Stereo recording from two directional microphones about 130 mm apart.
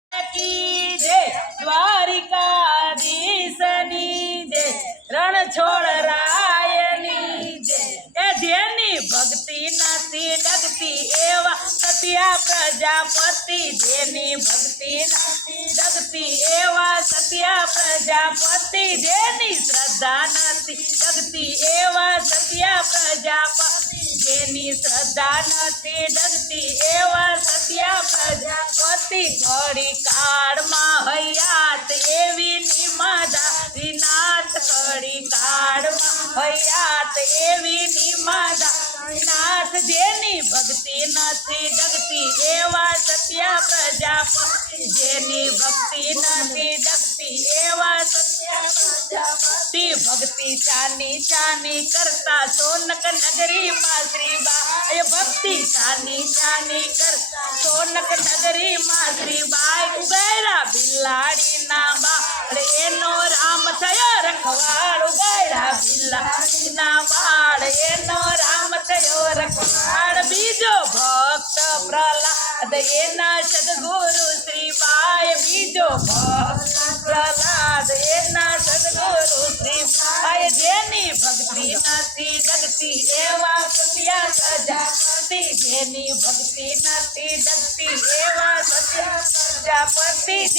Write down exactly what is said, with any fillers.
દ્વારિકાધીશની જય રણછોડ રાયની જય એ જેની ભક્તિ નથી ડગતી એવા સત્યા પ્રજાપતિ જેની ભક્તિ નથી ડગતી એવા સત્યા પ્રજાપતિ જેની શ્રદ્ધા નથી ડગતી એવા સત્યા પ્રજાપતિ જેની શ્રદ્ધા નથી ડગતી એવા સત્યા પ્રજાપતિ ઘડી કાળમાં હયાત એવી નિમાદારી નાથ ઘડી કાળમાં હયાત એવી નિમાદારી નાથ જેની ભક્તિ નથી ડગતી એવા સત્યા પ્રજાપતિ જેની ભક્તિ નથી ડગતી એવા સત્યા પ્રજાપતિ ભક્તિ ચાની ચાની કરતા સોનક નગરીમાં શ્રીબાઈ ભક્તિ ચાની ચાની કરતા સોનક નગરીમાં શ્રીબાઈ ઉગાયરા બિલાડીના બાળ એનો રામ થયો રખવાળ ઉગાયરા બિલાડીના બાળ એનો રામ થયો રખવાળ બીજો ભક્ત પ્રહલાદ એના સદગુરુ શ્રીબાઈ બીજો ભક્ત પ્રહલાદ એના સદગુરુ શ્રીબાઈ જેની ભક્તિ નથી ડગતી એવા સત્યા પ્રજાપતિ જેની ભક્તિ નથી ડગતી એવા સત્યા પ્રજાપતિ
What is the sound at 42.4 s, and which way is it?
Speech, 5° right (ahead or behind).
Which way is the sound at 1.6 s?
45° right (ahead or behind).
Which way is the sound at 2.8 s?
10° right (ahead or behind).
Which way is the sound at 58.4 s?
10° left (ahead or behind).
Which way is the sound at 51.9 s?
Centre (ahead or behind).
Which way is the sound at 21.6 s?
5° right (ahead or behind).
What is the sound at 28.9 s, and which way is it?
Speech, 10° right (ahead or behind).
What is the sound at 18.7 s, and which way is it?
Speech, 10° right (ahead or behind).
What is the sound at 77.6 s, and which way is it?
Music, 5° right (ahead or behind).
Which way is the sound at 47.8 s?
5° right (ahead or behind).